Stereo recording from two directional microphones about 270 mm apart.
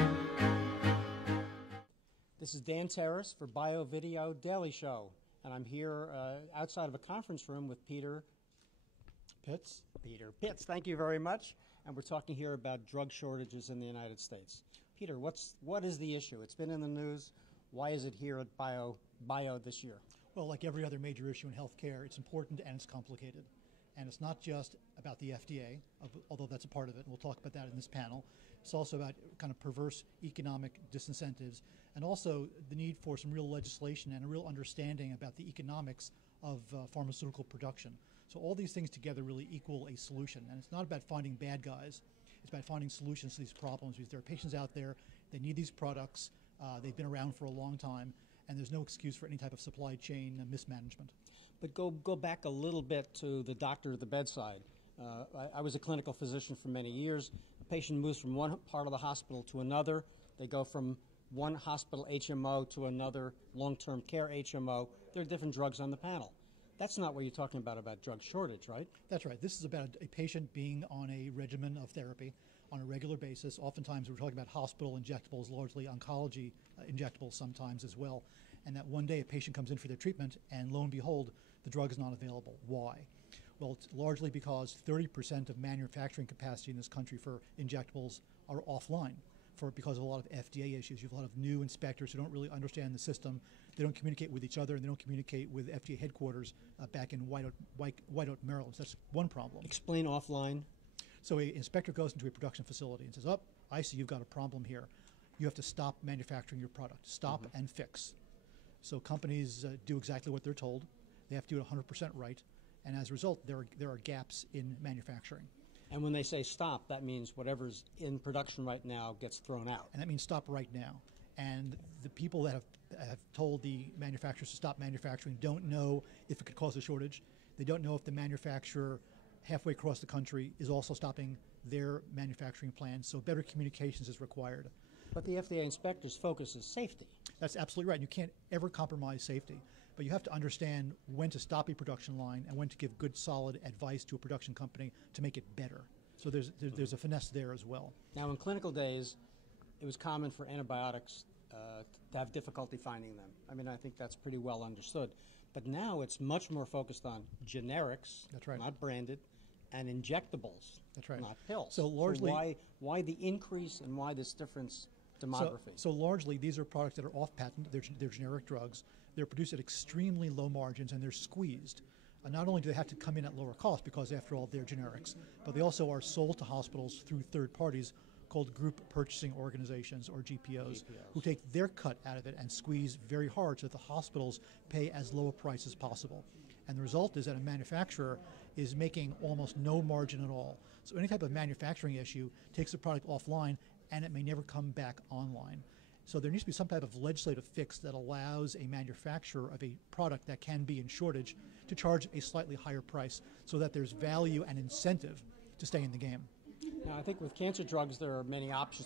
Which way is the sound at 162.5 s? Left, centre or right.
Left.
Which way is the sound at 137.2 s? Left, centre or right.
Right.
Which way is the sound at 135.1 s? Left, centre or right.
Centre.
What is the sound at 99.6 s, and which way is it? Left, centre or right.
Speech, left.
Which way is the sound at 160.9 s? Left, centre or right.
Right.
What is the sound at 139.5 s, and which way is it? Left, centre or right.
Speech, right.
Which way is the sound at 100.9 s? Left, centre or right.
Right.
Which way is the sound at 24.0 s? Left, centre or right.
Right.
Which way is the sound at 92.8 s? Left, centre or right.
Right.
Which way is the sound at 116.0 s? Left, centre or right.
Left.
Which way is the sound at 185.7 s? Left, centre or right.
Right.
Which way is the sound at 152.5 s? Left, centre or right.
Centre.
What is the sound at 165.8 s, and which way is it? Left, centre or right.
Speech, right.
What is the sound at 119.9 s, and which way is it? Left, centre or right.
Speech, right.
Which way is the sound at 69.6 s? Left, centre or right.
Right.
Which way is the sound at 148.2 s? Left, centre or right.
Centre.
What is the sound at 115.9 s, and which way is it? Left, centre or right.
A man's voice, left.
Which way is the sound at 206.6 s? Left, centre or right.
Left.